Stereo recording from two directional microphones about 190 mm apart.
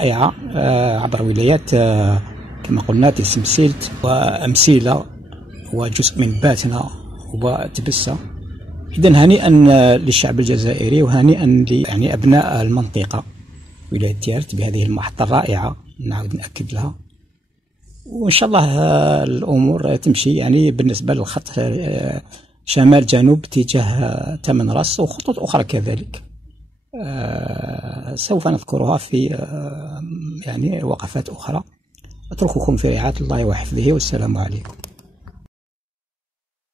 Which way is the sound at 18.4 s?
30° right (ahead or behind).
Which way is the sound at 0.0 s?
30° right (ahead or behind).